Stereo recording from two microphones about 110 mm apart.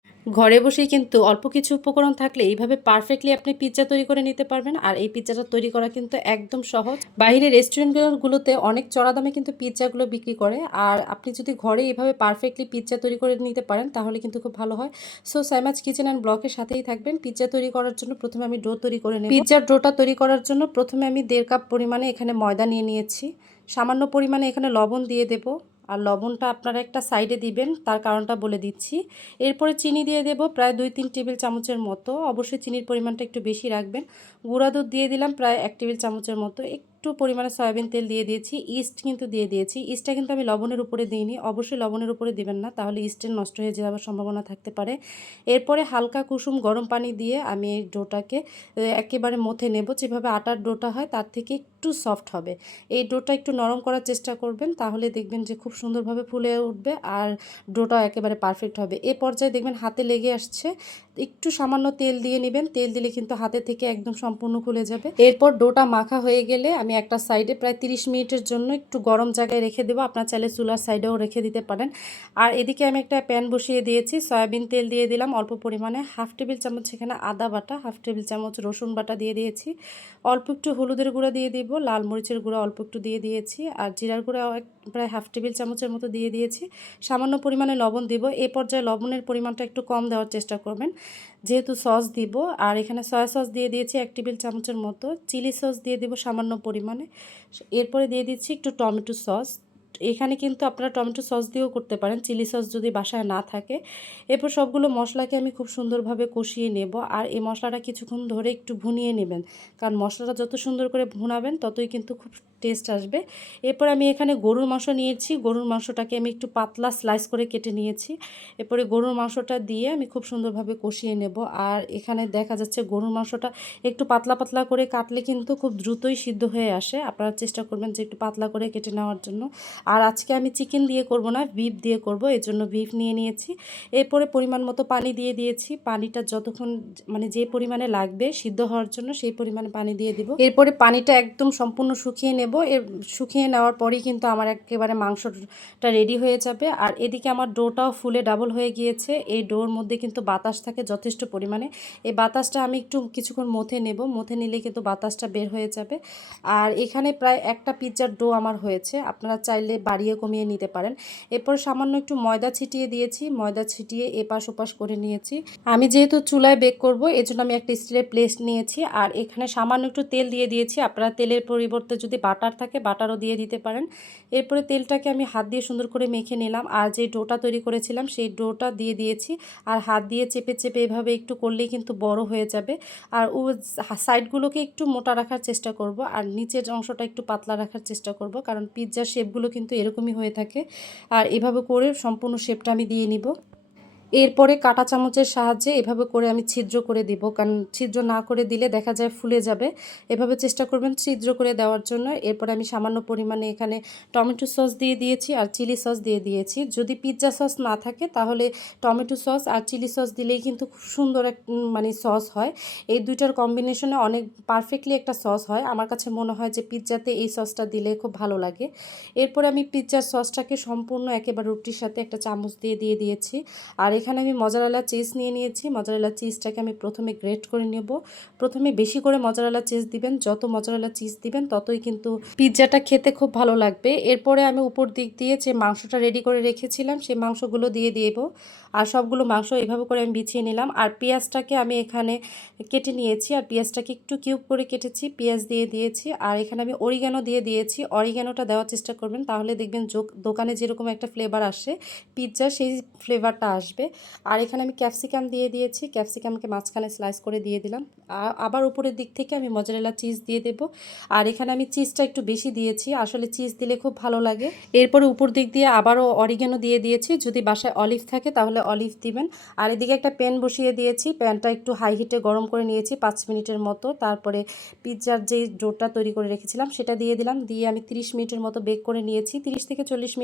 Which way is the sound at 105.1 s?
25° left (ahead or behind).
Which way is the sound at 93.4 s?
20° left (ahead or behind).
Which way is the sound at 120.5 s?
35° left (ahead or behind).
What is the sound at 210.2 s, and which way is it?
Speech, 30° left (ahead or behind).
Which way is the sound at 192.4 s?
40° left (ahead or behind).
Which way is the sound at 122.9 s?
5° left (ahead or behind).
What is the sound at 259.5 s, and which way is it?
Speech, 50° left (ahead or behind).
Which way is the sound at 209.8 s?
30° left (ahead or behind).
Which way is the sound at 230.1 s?
40° left (ahead or behind).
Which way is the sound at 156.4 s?
40° left (ahead or behind).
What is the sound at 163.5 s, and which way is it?
A woman's voice, 30° left (ahead or behind).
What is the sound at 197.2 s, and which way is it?
Speech, 50° left (ahead or behind).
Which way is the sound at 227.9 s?
20° left (ahead or behind).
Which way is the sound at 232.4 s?
80° left.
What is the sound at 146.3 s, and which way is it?
Speech, 35° left (ahead or behind).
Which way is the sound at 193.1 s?
25° left (ahead or behind).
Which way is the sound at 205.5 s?
25° left (ahead or behind).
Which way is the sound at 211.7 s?
35° left (ahead or behind).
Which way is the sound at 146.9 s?
20° left (ahead or behind).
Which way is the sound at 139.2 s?
35° left (ahead or behind).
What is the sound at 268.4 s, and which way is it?
A woman's voice, 30° left (ahead or behind).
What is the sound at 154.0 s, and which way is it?
Speech, 25° left (ahead or behind).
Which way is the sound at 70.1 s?
20° left (ahead or behind).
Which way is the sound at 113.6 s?
15° left (ahead or behind).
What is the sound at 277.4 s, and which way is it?
Speech, 40° left (ahead or behind).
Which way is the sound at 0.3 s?
90° left.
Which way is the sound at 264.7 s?
75° left (ahead or behind).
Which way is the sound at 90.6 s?
10° left (ahead or behind).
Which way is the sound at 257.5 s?
35° left (ahead or behind).